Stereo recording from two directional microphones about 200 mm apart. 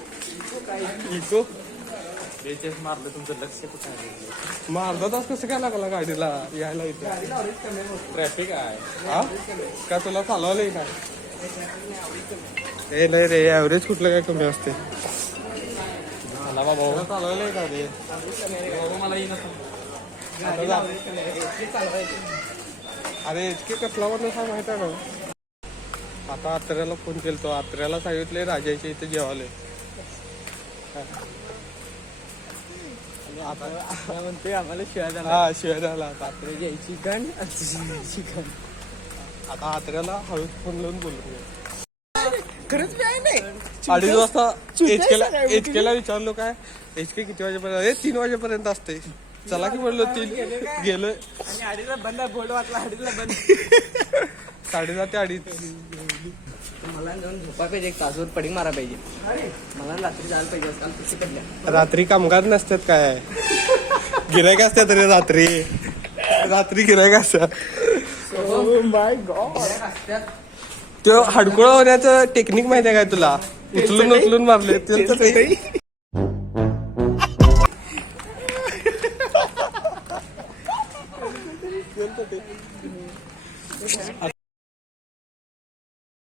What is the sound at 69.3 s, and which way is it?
A woman's voice, 15° left (ahead or behind).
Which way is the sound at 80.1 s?
20° left (ahead or behind).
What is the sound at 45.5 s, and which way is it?
Speech, centre (ahead or behind).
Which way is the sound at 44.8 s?
25° right (ahead or behind).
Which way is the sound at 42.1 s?
50° right (ahead or behind).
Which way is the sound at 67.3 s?
5° right (ahead or behind).